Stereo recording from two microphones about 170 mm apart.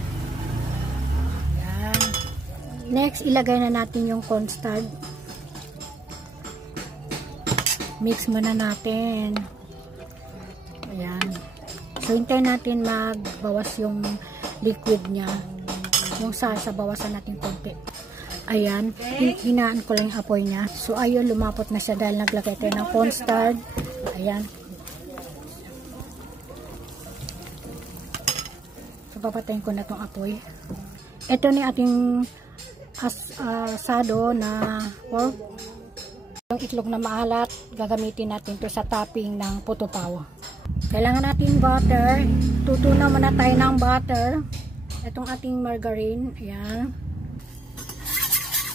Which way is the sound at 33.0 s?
15° right (ahead or behind).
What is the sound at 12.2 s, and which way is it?
A woman's voice, 15° right (ahead or behind).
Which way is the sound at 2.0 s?
60° right (ahead or behind).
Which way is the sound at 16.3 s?
20° right (ahead or behind).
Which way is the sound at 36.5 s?
5° right (ahead or behind).